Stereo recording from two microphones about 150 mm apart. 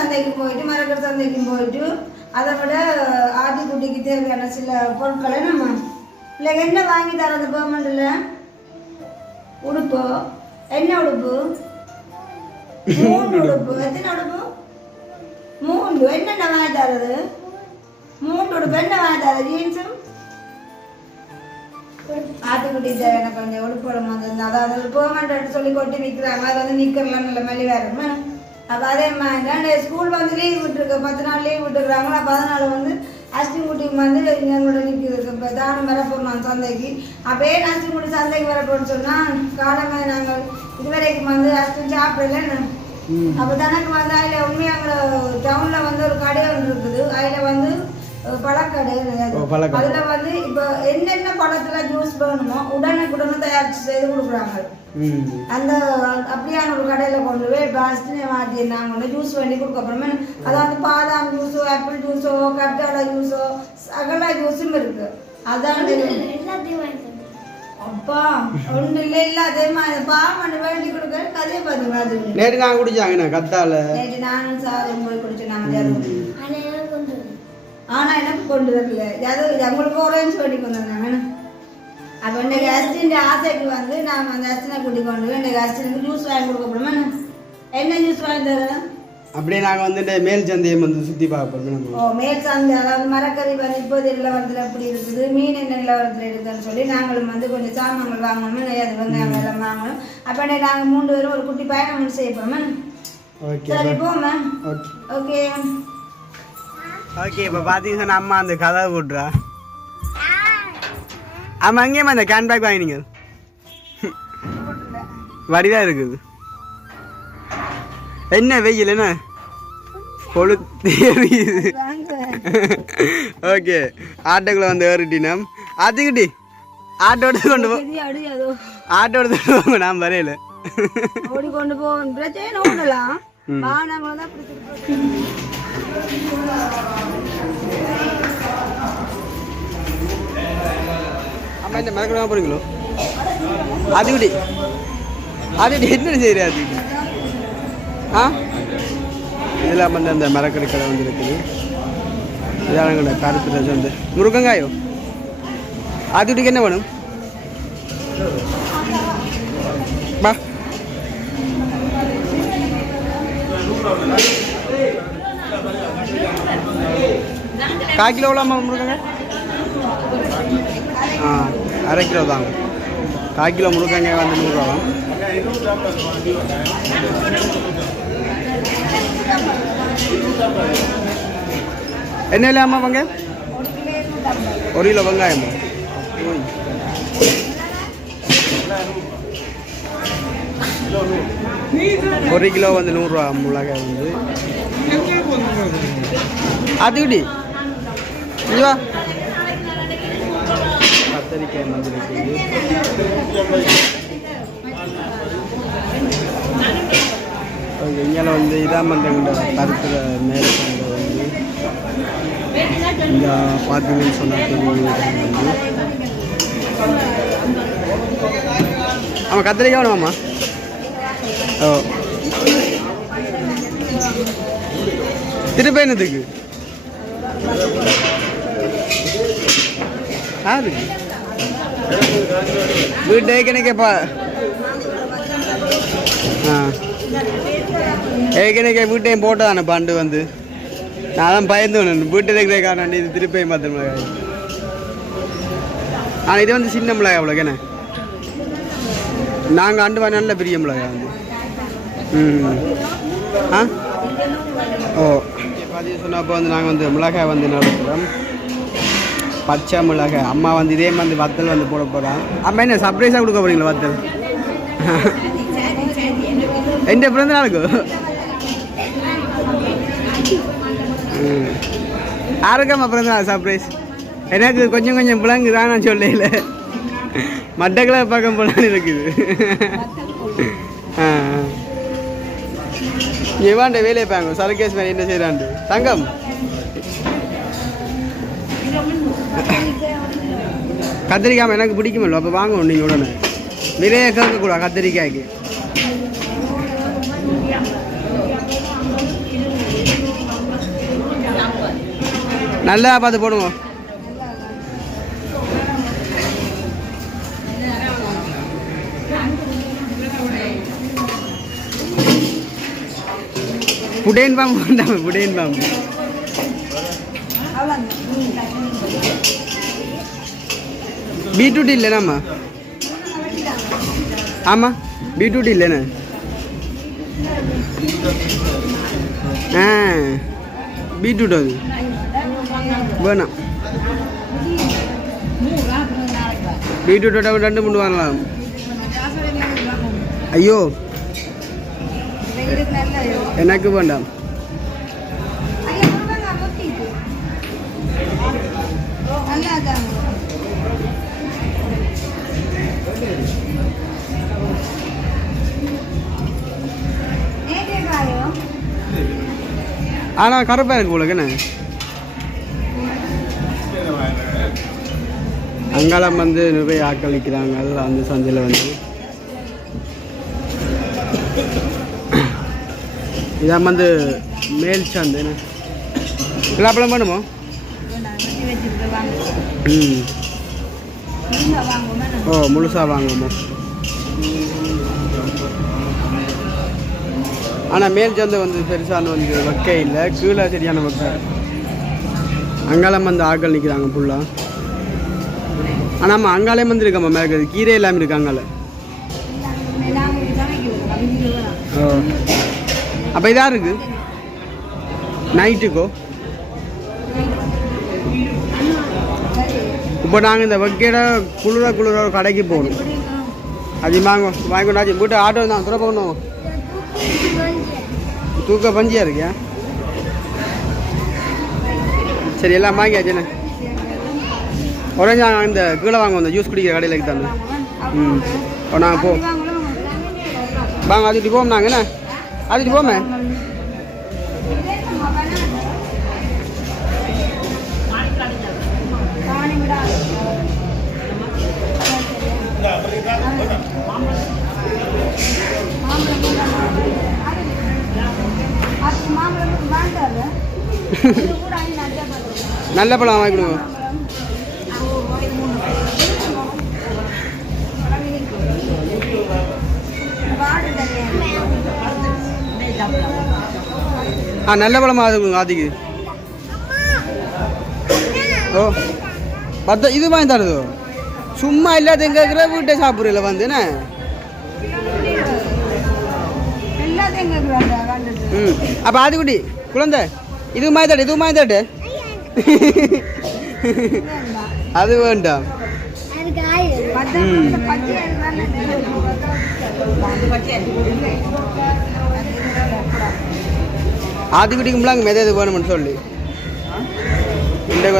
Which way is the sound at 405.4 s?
5° right (ahead or behind).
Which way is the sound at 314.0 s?
5° left (ahead or behind).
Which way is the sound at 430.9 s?
5° left (ahead or behind).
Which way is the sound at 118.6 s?
15° right (ahead or behind).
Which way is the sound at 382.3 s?
Centre (ahead or behind).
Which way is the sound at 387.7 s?
Centre (ahead or behind).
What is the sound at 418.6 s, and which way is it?
Speech, 5° left (ahead or behind).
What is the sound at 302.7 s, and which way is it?
Speech, centre (ahead or behind).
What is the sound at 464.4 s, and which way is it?
A man's voice, 5° left (ahead or behind).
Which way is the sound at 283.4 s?
Centre (ahead or behind).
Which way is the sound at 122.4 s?
5° right (ahead or behind).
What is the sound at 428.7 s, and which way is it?
A man's voice, centre (ahead or behind).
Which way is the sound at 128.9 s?
5° left (ahead or behind).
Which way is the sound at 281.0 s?
Centre (ahead or behind).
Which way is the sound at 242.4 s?
20° right (ahead or behind).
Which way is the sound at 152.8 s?
Centre (ahead or behind).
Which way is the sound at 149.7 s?
Centre (ahead or behind).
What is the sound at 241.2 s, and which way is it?
A man's voice, 10° right (ahead or behind).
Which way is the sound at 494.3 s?
Centre (ahead or behind).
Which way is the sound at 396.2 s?
Centre (ahead or behind).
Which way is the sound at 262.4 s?
10° left (ahead or behind).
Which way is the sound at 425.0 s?
10° left (ahead or behind).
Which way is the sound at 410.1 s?
5° left (ahead or behind).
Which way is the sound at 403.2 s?
Centre (ahead or behind).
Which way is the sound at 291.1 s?
5° left (ahead or behind).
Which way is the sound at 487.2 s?
Centre (ahead or behind).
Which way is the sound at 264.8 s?
5° left (ahead or behind).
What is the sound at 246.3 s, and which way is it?
A man's voice, 5° left (ahead or behind).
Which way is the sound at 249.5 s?
10° right (ahead or behind).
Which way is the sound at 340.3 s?
20° left (ahead or behind).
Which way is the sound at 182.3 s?
10° left (ahead or behind).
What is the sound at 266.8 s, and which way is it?
A man's voice, 5° left (ahead or behind).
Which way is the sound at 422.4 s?
5° left (ahead or behind).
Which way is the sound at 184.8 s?
Centre (ahead or behind).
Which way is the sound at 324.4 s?
10° left (ahead or behind).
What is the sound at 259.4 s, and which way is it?
A man's voice, centre (ahead or behind).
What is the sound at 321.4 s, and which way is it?
A man's voice, centre (ahead or behind).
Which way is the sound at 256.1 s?
5° left (ahead or behind).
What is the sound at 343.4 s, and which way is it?
Speech, 5° right (ahead or behind).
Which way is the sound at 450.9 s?
5° left (ahead or behind).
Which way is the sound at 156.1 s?
5° left (ahead or behind).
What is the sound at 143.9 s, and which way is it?
Speech, centre (ahead or behind).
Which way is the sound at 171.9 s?
Centre (ahead or behind).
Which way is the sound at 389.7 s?
5° left (ahead or behind).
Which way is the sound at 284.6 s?
Centre (ahead or behind).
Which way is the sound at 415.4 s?
20° left (ahead or behind).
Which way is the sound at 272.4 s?
10° left (ahead or behind).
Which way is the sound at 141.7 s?
Centre (ahead or behind).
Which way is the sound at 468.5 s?
5° left (ahead or behind).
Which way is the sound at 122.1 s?
15° right (ahead or behind).